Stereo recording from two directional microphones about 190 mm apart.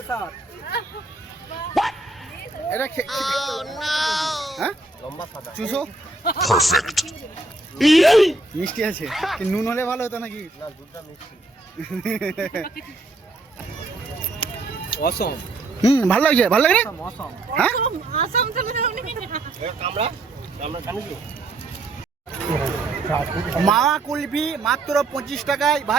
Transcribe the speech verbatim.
এটা হ্যাঁ চুষো পারফেক্ট মিষ্টি আছে নুন হলে ভালো হতো নাকি না দুধটা মিষ্টি অসম হুম ভালো লাগছে ভালো লাগে না অসম হ্যাঁ অসম তো কামড়া কামড়া জানি কি মাওয়া কুলফি মাত্র পঁচিশ টাকায় ভাই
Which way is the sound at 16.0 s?
10° left (ahead or behind).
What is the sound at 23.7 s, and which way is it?
Speech, centre (ahead or behind).